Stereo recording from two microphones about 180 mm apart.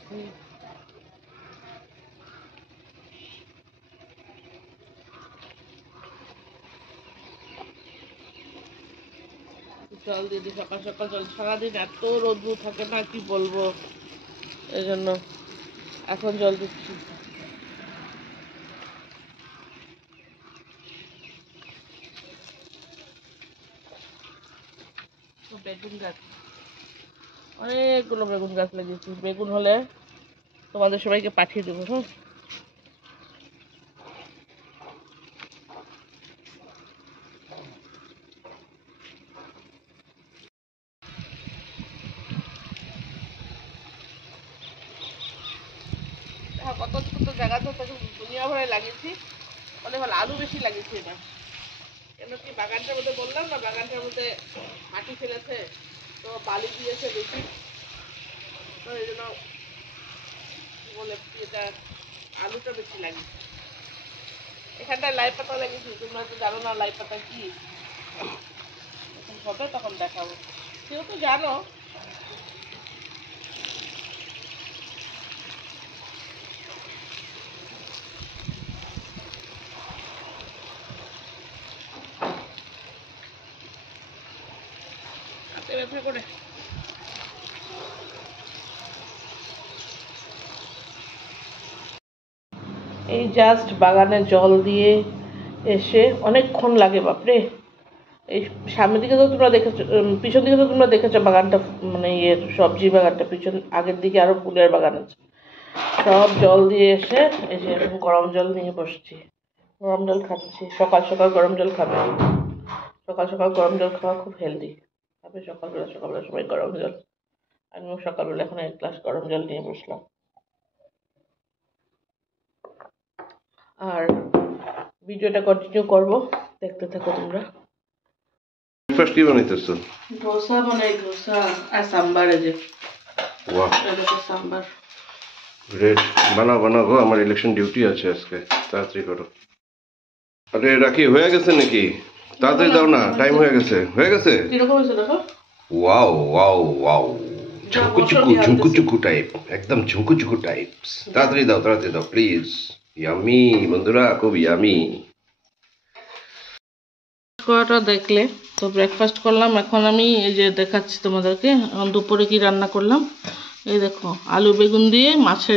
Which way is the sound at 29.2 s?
35° right (ahead or behind).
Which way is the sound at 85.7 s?
65° right (ahead or behind).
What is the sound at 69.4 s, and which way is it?
Speech, 30° right (ahead or behind).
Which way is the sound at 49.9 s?
15° right (ahead or behind).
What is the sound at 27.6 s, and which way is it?
Speech, 80° right.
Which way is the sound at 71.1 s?
30° right (ahead or behind).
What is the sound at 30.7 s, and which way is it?
Speech, 45° right (ahead or behind).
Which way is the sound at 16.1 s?
30° right (ahead or behind).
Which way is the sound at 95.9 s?
5° right (ahead or behind).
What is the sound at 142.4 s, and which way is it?
A man's voice, 5° left (ahead or behind).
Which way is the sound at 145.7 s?
Centre (ahead or behind).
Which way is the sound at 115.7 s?
Centre (ahead or behind).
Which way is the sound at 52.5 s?
50° right (ahead or behind).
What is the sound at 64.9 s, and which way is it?
Speech, 5° right (ahead or behind).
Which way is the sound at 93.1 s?
5° right (ahead or behind).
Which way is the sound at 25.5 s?
50° right (ahead or behind).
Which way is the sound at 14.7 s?
30° right (ahead or behind).